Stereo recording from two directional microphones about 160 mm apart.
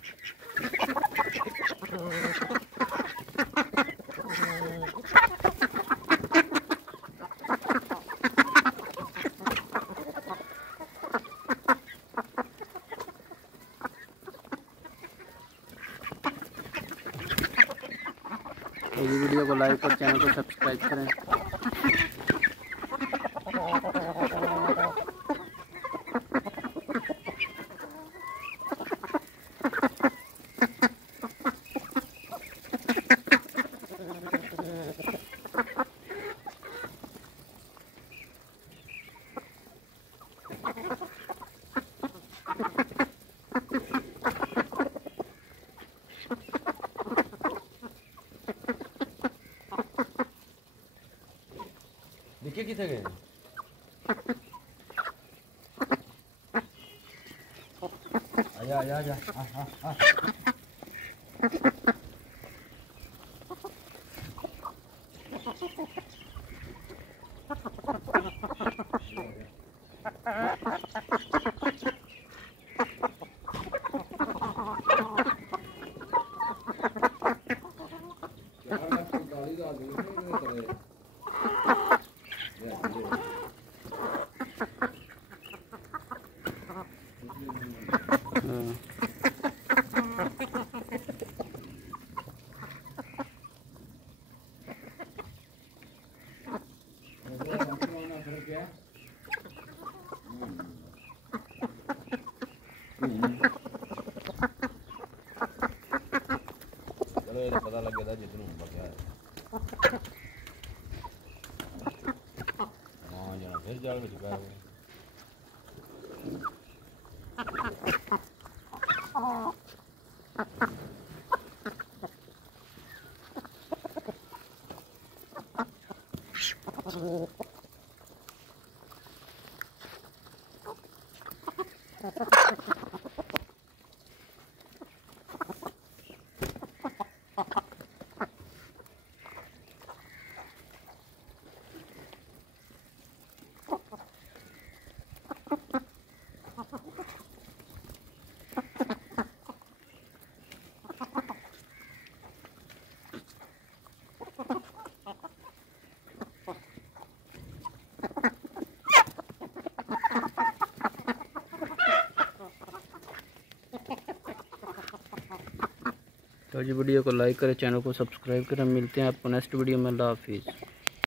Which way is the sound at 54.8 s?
20° left (ahead or behind).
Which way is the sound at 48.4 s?
30° left (ahead or behind).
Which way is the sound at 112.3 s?
70° left (ahead or behind).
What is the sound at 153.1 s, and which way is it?
Dog, centre (ahead or behind).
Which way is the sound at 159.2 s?
5° right (ahead or behind).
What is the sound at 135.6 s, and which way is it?
Chicken, 20° left (ahead or behind).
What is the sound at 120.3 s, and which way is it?
Duck, centre (ahead or behind).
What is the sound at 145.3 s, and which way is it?
Chicken, 30° right (ahead or behind).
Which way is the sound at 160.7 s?
5° left (ahead or behind).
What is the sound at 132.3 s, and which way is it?
Chicken, 20° right (ahead or behind).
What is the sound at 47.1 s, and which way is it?
Frog, 35° left (ahead or behind).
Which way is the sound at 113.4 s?
40° left (ahead or behind).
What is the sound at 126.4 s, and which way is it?
Duck, 40° right (ahead or behind).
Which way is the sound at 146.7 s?
35° right (ahead or behind).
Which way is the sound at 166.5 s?
5° right (ahead or behind).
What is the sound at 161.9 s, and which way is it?
Fowl, 45° left (ahead or behind).